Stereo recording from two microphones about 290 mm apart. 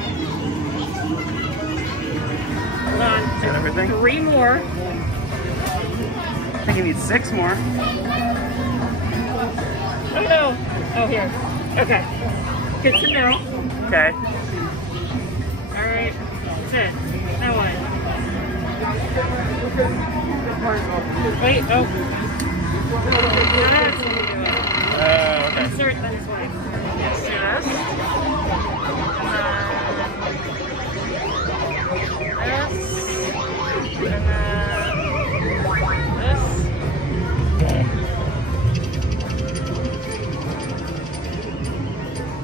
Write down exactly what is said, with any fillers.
Hold on, everything. Three more. I think you need six more. Oh no. Oh, here. Okay. Good to know. Okay. All right. That's it. Now what? Wait. Oh. That's what we're doing. Uh, okay. Insert this way. Yes. Yes. And then this. And then this.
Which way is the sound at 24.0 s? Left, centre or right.
Centre.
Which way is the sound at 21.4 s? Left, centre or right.
Left.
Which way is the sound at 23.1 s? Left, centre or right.
Centre.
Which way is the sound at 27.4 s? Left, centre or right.
Centre.